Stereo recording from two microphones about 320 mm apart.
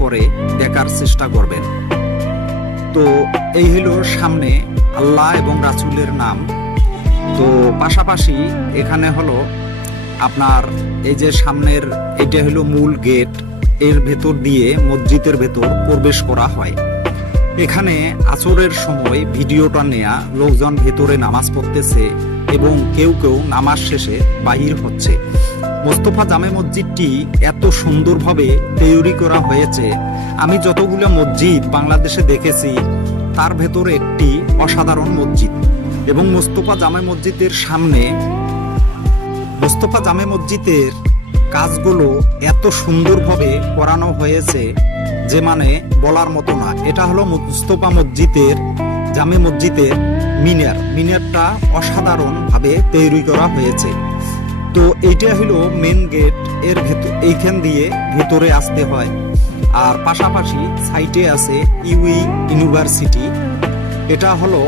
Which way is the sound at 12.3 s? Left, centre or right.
Right.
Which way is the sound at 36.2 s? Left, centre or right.
Right.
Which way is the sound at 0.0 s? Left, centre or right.
Right.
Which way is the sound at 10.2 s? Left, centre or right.
Right.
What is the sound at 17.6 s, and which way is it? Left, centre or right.
Speech, right.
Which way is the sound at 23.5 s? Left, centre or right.
Right.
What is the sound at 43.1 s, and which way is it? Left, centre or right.
Music, right.